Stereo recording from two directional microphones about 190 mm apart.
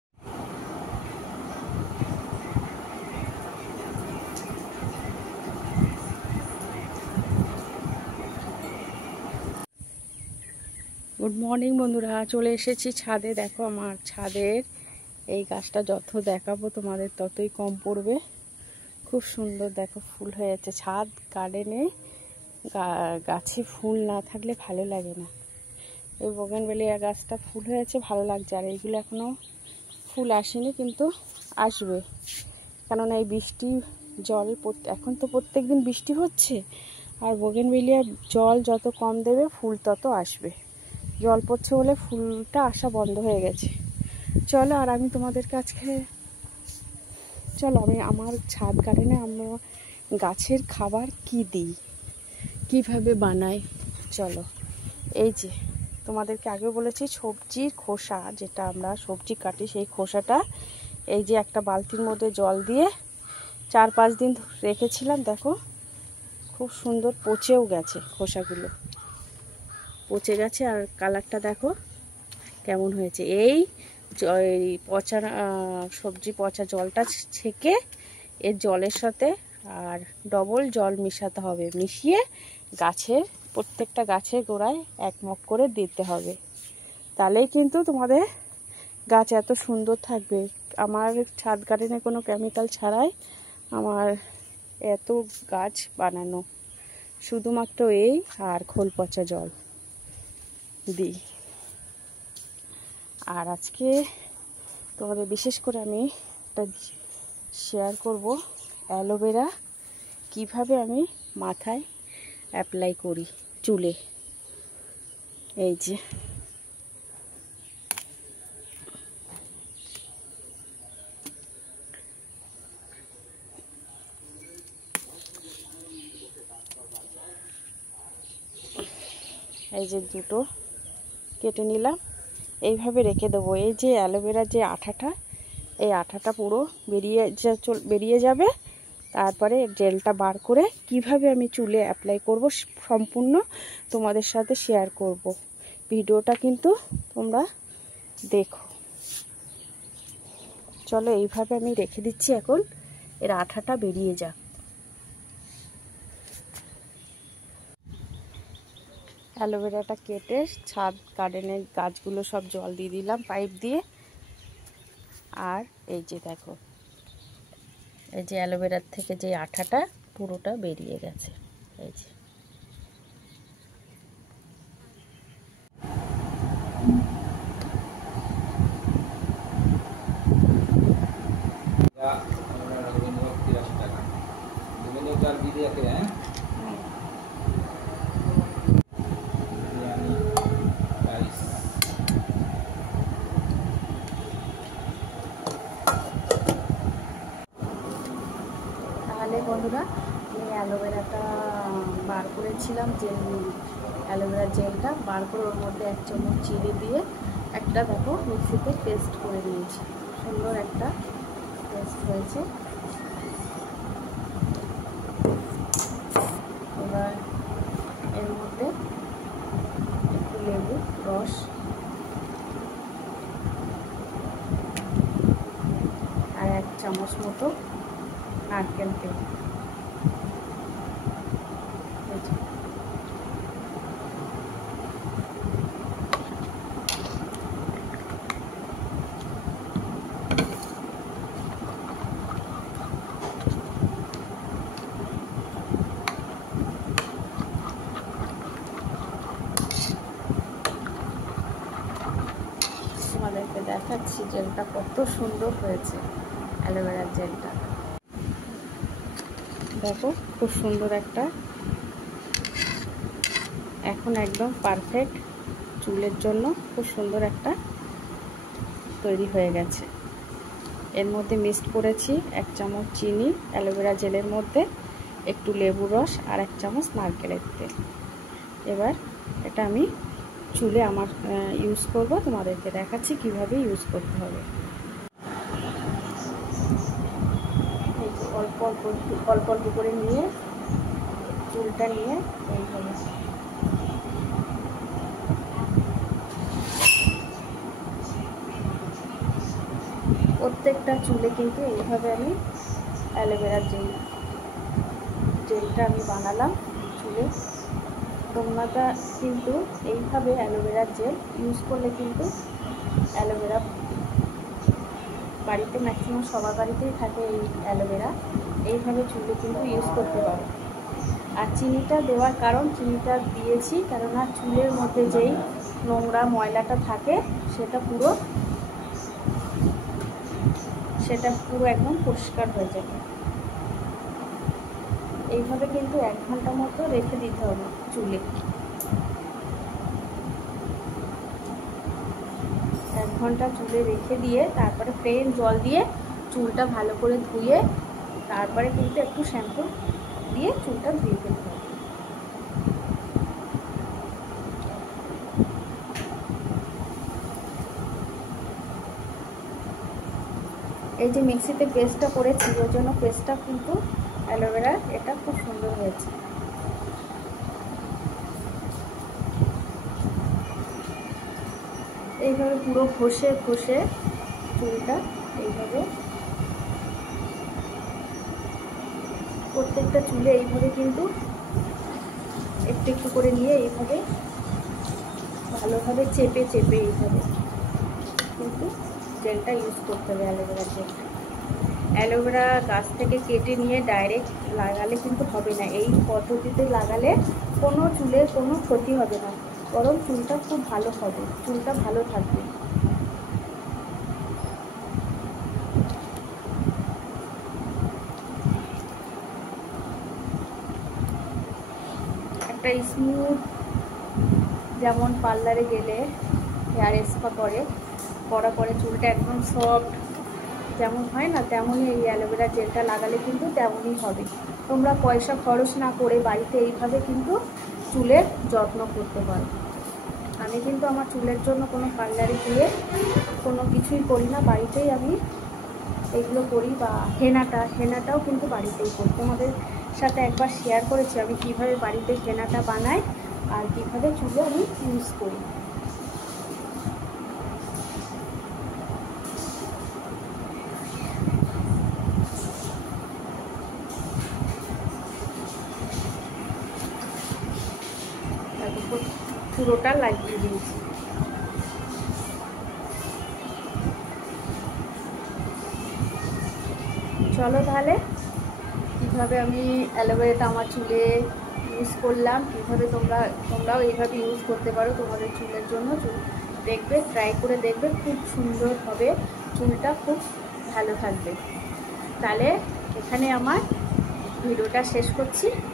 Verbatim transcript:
Good morning বন্ধুরা, চলে এসেছি ছাদে। দেখো আমার ছাদের এই গাছটা যত দেখাবো তোমাদের ততই কম পড়বে। খুব সুন্দর দেখো ফুল হয়ে যাচ্ছে। ছাদ গার্ডেনে গাছে ফুল না থাকলে ভালো লাগে না। এই বোগেনভেলিয়া গাছটা ফুল হয়েছে, ভালো লাগছে। আর এইগুলো এখনও ফুল আসেনি, কিন্তু আসবে, কেননা এই বৃষ্টি জল এখন তো প্রত্যেক দিন বৃষ্টি হচ্ছে। আর বোগেনভেলিয়া জল যত কম দেবে ফুল তত আসবে। জল পড়ছে বলে ফুলটা আসা বন্ধ হয়ে গেছে। চলো, আর আমি তোমাদের কাছে চলো আমি আমার ছাদ গার্ডেনে আমরা গাছের খাবার কি দিই, কিভাবে বানাই, চলো। এই যে তোমাদেরকে আগে বলেছি সবজির খোসা, যেটা আমরা সবজি কাটি সেই খোসাটা এই যে একটা বালতির মধ্যে জল দিয়ে চার পাঁচ দিন রেখেছিলাম। দেখো খুব সুন্দর পচেও গেছে, খোসাগুলো পচে গেছে। আর কালারটা দেখো কেমন হয়েছে। এই পচা সবজি পচা জলটা ছেঁকে এর জলের সাথে আর ডবল জল মিশাতে হবে, মিশিয়ে গাছের প্রত্যেকটা গাছের গোড়ায় এক মগ করে দিতে হবে। তাহলেই কিন্তু তোমাদের গাছ এত সুন্দর থাকবে। আমার ছাদ গার্ডেনে কোনো কেমিক্যাল ছাড়াই আমার এত গাছ বানানো, শুধুমাত্র এই আর খোল পচা জল দিই। আর আজকে তোমাদের বিশেষ করে আমি একটা শেয়ার করব অ্যালোভেরা কিভাবে আমি মাথায় অ্যাপ্লাই করি চুলে। এই যে এই যে দুটো কেটে নিলাম, এইভাবে রেখে দেবো। এই যে অ্যালোভেরার যে আঠাটা, এই আঠাটা পুরো বেরিয়ে বেরিয়ে যাবে। তারপরে জেলটা বার করে কিভাবে আমি চুলে অ্যাপ্লাই করব সম্পূর্ণ তোমাদের সাথে শেয়ার করব। ভিডিওটা কিন্তু তোমরা দেখো। চলো, এইভাবে আমি রেখে দিচ্ছি, এখন এর আঠাটা বেরিয়ে যাক। অ্যালোভেরাটা কেটে ছাদ গার্ডেনের গাছগুলো সব জল দিয়ে দিলাম পাইপ দিয়ে। আর এই যে দেখো, এই যে অ্যালোভেরার থেকে যে আঠাটা পুরোটা বেরিয়ে গেছে। এই যে বন্ধুরা, এই অ্যালোভেরাটা বার করেছিলাম, জেল অ্যালোভেরা জেলটা বার করে ওর মধ্যে এক চামচ চিনি দিয়ে একটা দেখো মিক্সিতে পেস্ট করে নিয়েছি। সুন্দর একটা পেস্ট হয়েছে। এবার এর মধ্যে একটু লেবু রস আর এক চামচ মতো নারকেল তেল, তোমাদেরকে দেখাচ্ছি জেলটা কত সুন্দর হয়েছে, অ্যালোভেরার জেলটা। দেখো খুব সুন্দর একটা, এখন একদম পারফেক্ট চুলের জন্য খুব সুন্দর একটা তৈরি হয়ে গেছে। এর মধ্যে মিক্সড করেছি এক চামচ চিনি অ্যালোভেরা জেলের মধ্যে, একটু লেবু রস আর এক চামচ নারকেলের তেল। এবার এটা আমি চুলে আমার ইউজ করব, তোমাদেরকে দেখাচ্ছি কিভাবে ইউজ করতে হবে। অল্প অল্প অল্প অল্প করে নিয়ে চুলটা নিয়ে এইভাবে প্রত্যেকটা চুলে কিন্তু এইভাবে আমি অ্যালোভেরা জেল জেলটা আমি বানালাম চুলে। তোমরা কিন্তু এইভাবে অ্যালোভেরা জেল ইউজ করলে কিন্তু অ্যালোভেরা বাড়িতে ম্যাক্সিমাম সবার বাড়িতেই থাকে এই অ্যালোভেরা, এইভাবে চুলে কিন্তু ইউজ করতে পারো। আর চিনিটা দেওয়ার কারণ, চিনিটা দিয়েছি কেননা চুলের মধ্যে যেই নোংরা ময়লাটা থাকে সেটা পুরো সেটা পুরো একদম পরিষ্কার হয়ে যাবে। এইভাবে কিন্তু এক ঘন্টা মতো রেখে দিতে হবে চুলে। এক ঘন্টা চুলে রেখে দিয়ে তারপরে প্লেন জল দিয়ে চুলটা ভালো করে ধুয়ে তারপরে কিন্তু একটু শ্যাম্পু দিয়ে চুলটা ধুয়ে ফেলতে হবে। এই যে মিক্সিতে পেস্টটা করেছি ওর জন্য পেস্টটা কিন্তু অ্যালোভেরা এটা খুব সুন্দর হয়েছে। এইভাবে পুরো ঘষে ঘষে চুলটা এইভাবে প্রত্যেকটা চুলে এইভাবে কিন্তু একটু একটু করে নিয়ে এইভাবে ভালোভাবে চেপে চেপে এইভাবে কিন্তু জেলটা ইউজ করতে হবে। অ্যালোভেরা জেলটা অ্যালোভেরা গাছ থেকে কেটে নিয়ে ডাইরেক্ট লাগালে কিন্তু হবে না, এই পদ্ধতিতে লাগালে কোনো চুলের কোনো ক্ষতি হবে না, বরং চুলটা খুব ভালো হবে, চুলটা ভালো থাকবে। একটা স্মুথ, যেমন পার্লারে গেলে হেয়ার স্পা করে করা পরে চুলটা একদম সফট যেমন হয় না, তেমনই এই অ্যালোভেরা জেলটা লাগালে কিন্তু তেমনই হবে। তোমরা পয়সা খরচ না করে বাড়িতে এইভাবে কিন্তু চুলের যত্ন করতে পারো। আমি কিন্তু আমার চুলের জন্য কোনো পার্লারে গিয়ে কোনো কিছুই করি না, বাড়িতেই আমি এগুলো করি। বা হেনাটা হেনাটাও কিন্তু বাড়িতেই করি। তোমাদের সাথে একবার শেয়ার করেছি আমি কীভাবে বাড়িতে হেনাটা বানাই আর কীভাবে চুলে আমি ইউজ করি। পুরোটা লাগিয়ে দিয়েছি। চলো তাহলে কীভাবে আমি অ্যালোভেরাটা আমার চুলে ইউজ করলাম, কীভাবে তোমরা তোমরাও এইভাবে ইউজ করতে পারো তোমাদের চুলের জন্য। চুল দেখবে, ট্রাই করে দেখবে, খুব সুন্দর হবে, চুলটা খুব ভালো থাকবে। তাহলে এখানে আমার ভিডিওটা শেষ করছি।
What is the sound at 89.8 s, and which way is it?
Speech, 20° right (ahead or behind).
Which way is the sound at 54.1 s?
15° right (ahead or behind).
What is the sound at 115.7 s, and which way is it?
Speech, centre (ahead or behind).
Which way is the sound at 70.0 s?
Centre (ahead or behind).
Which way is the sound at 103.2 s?
10° right (ahead or behind).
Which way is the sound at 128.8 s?
5° right (ahead or behind).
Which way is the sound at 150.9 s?
Centre (ahead or behind).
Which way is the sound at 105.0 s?
15° right (ahead or behind).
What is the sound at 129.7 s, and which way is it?
Speech, centre (ahead or behind).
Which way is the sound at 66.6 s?
Centre (ahead or behind).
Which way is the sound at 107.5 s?
20° right (ahead or behind).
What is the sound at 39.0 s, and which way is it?
Speech, 10° right (ahead or behind).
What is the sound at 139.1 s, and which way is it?
Speech, 10° right (ahead or behind).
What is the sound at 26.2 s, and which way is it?
Speech, 5° right (ahead or behind).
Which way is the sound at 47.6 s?
20° right (ahead or behind).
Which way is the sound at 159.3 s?
10° right (ahead or behind).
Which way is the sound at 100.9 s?
5° left (ahead or behind).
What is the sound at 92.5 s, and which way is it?
Speech, 20° right (ahead or behind).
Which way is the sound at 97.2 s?
15° right (ahead or behind).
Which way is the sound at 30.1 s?
30° right (ahead or behind).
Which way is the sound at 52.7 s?
55° right (ahead or behind).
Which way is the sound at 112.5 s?
10° left (ahead or behind).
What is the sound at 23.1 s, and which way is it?
Speech, 10° right (ahead or behind).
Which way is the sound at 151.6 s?
5° left (ahead or behind).